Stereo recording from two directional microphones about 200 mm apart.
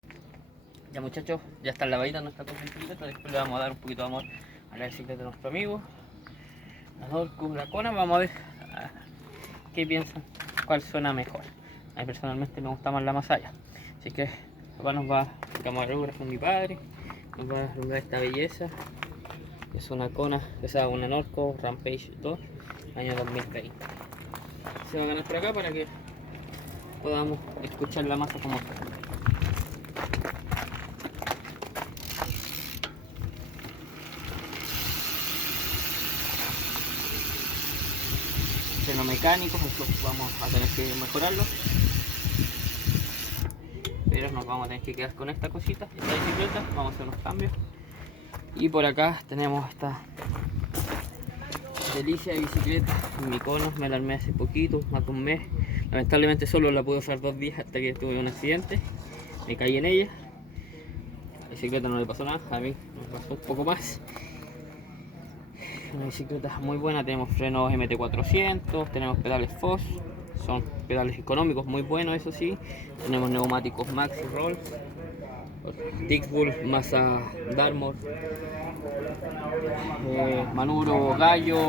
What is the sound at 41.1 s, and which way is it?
Speech, 30° right (ahead or behind).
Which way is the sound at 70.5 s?
40° left (ahead or behind).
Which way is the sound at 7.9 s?
10° left (ahead or behind).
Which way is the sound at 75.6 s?
50° left (ahead or behind).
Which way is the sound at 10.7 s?
15° left (ahead or behind).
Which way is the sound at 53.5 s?
45° left (ahead or behind).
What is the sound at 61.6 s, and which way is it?
A man's voice, 40° left (ahead or behind).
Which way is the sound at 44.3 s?
20° right (ahead or behind).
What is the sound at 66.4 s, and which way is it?
Speech, 35° left (ahead or behind).